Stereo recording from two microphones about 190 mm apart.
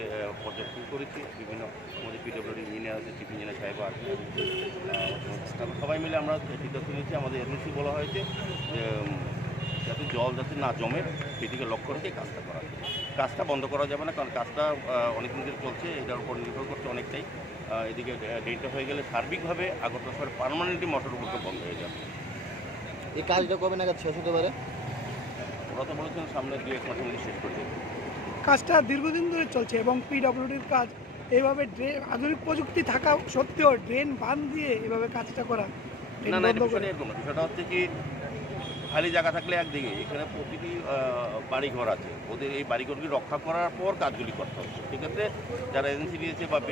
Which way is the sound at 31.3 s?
45° left (ahead or behind).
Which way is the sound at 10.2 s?
Centre (ahead or behind).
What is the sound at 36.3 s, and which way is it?
Speech, 5° left (ahead or behind).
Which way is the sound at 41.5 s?
Centre (ahead or behind).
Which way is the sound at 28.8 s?
40° left (ahead or behind).